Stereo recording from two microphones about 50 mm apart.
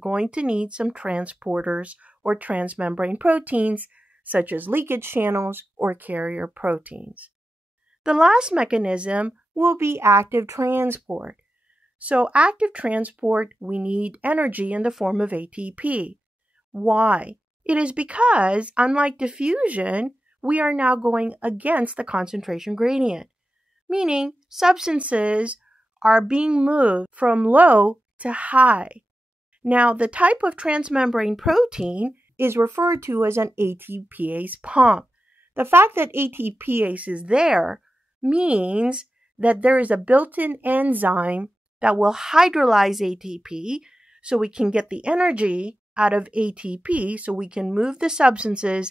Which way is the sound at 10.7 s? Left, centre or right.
Right.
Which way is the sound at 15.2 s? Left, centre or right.
Right.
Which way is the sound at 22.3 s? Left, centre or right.
Centre.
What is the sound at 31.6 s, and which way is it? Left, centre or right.
Speech, centre.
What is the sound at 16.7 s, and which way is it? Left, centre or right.
Speech, right.